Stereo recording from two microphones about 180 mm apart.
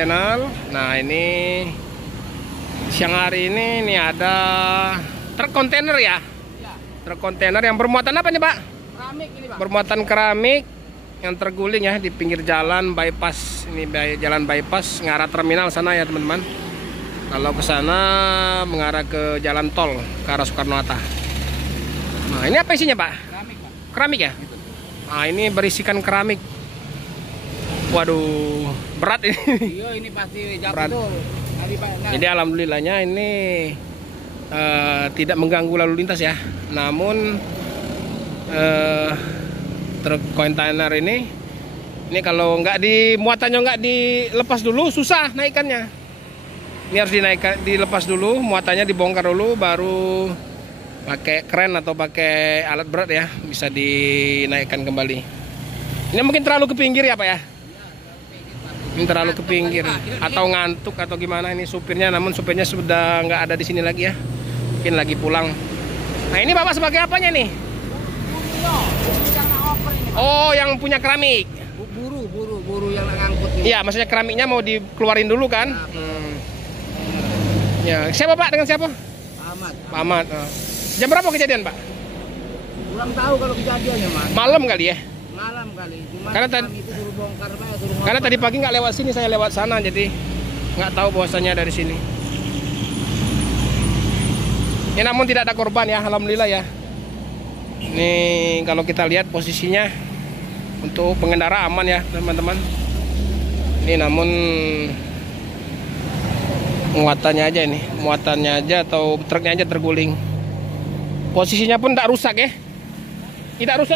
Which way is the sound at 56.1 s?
20° left (ahead or behind).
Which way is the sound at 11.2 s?
5° right (ahead or behind).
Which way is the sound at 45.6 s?
20° left (ahead or behind).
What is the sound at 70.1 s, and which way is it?
Speech, 15° left (ahead or behind).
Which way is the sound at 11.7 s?
10° left (ahead or behind).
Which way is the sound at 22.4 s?
15° left (ahead or behind).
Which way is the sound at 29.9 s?
90° left.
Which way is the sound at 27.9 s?
Centre (ahead or behind).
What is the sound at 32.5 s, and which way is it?
Speech, 25° right (ahead or behind).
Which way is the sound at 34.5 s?
15° right (ahead or behind).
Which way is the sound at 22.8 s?
10° left (ahead or behind).